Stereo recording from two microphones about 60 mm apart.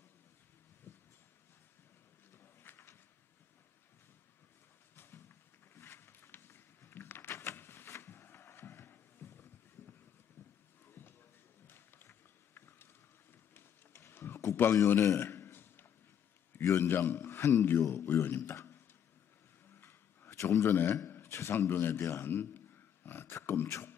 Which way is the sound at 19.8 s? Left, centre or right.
Left.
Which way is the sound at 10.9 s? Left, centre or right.
Left.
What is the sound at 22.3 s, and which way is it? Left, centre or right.
A man's voice, left.